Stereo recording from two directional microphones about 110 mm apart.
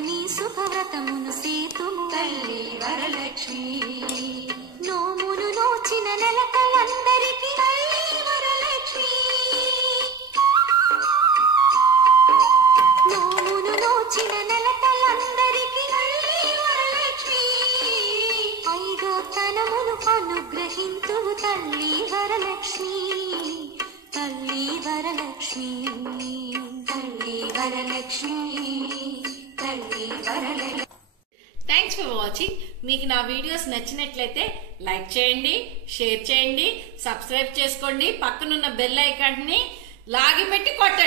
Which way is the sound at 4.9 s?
35° right (ahead or behind).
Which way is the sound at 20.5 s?
35° right (ahead or behind).